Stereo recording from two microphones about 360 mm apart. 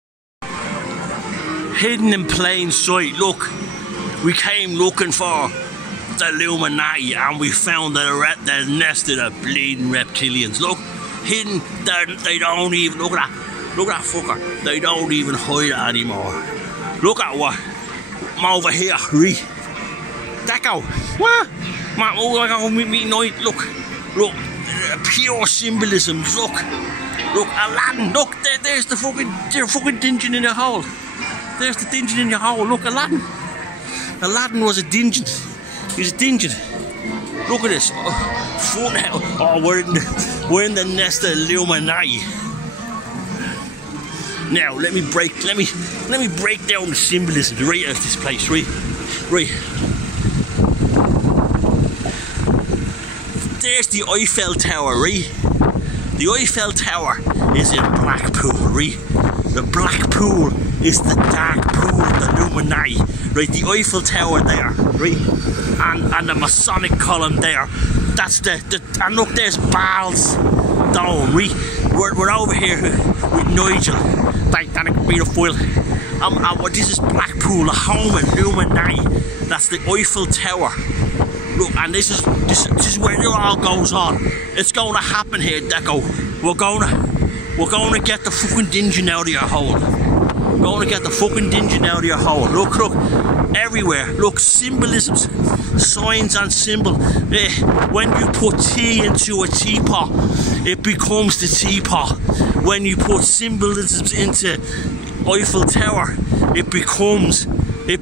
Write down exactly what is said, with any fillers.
Hidden in plain sight. Look, we came looking for the Illuminati and we found that they're nested of bleeding reptilians. Look, hidden, they don't even, look at that, look at that fucker, they don't even hide it anymore. Look at what, I'm over here, right, that go, what, man, oh my god, meet me night, look, look, pure symbolism, look, look, Aladdin, look, there, there's the fucking, there's fucking dungeon in the hole, there's the dungeon in your hole, look, Aladdin, Aladdin was a dungeon. He's a dungeon. Look at this. Oh, fun hell. Oh, we're in the, we're in the nest of Illuminati. Now let me break. Let me let me break down the symbolism right of this place. Right, right. There's the Eiffel Tower. Right. The Eiffel Tower is in Blackpool. Right. The Black Pool is the dark pool of the Illuminati. Right. The Eiffel Tower there. Right. And, and the Masonic column there. That's the, the and look, there's Baal's Dome. We, we're, we're over here with Nigel, Titanic Pedophile. Um, and this is Blackpool, the home of Illuminati. That's the Eiffel Tower. Look, and this is this, this is where it all goes on. It's going to happen here, Deco. We're gonna we're going to get the fucking dungeon out of your hole. We're going to get the fucking dungeon out of your hole. Look, look. Everywhere, look, symbolisms, signs and symbol. Eh, when you put tea into a teapot, it becomes the teapot. When you put symbolisms into Eiffel Tower, it becomes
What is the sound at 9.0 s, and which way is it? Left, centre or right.
Speech, right.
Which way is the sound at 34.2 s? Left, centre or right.
Centre.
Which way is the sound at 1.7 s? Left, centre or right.
Centre.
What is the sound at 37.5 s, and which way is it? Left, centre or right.
Speech, centre.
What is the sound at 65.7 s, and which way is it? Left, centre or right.
Speech, centre.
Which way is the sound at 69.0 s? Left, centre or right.
Centre.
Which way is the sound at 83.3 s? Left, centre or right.
Centre.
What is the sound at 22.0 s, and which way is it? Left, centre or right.
Speech, centre.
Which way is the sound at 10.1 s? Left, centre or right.
Centre.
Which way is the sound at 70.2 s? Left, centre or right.
Right.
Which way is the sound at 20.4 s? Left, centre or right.
Centre.